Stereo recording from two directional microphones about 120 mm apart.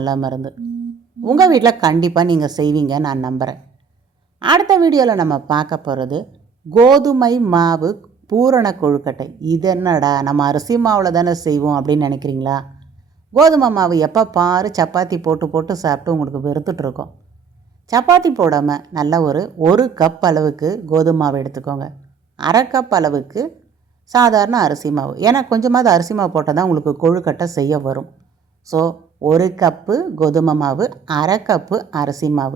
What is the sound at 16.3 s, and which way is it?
A woman's voice, 25° right (ahead or behind).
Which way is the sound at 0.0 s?
35° right (ahead or behind).